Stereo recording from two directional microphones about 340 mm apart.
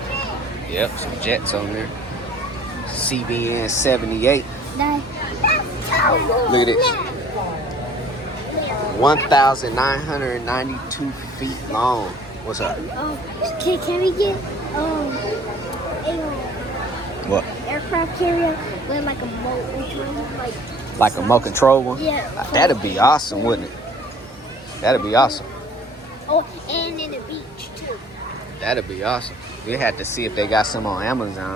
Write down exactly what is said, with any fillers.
Yep, some Jets on there. C B N seventy-eight. Look at this. one thousand nine hundred ninety-two feet long. What's up? Uh, can, can we get um, a what? aircraft carrier with like a remote like like a remote control one? Yeah. That'd be awesome, wouldn't it? That'd be awesome. Oh, and in the beach too. That'd be awesome. We had to see if they got some on Amazon.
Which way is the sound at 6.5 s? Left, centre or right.
Centre.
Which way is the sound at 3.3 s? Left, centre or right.
Centre.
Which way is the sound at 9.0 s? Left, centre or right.
Centre.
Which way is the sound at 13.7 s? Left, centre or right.
Left.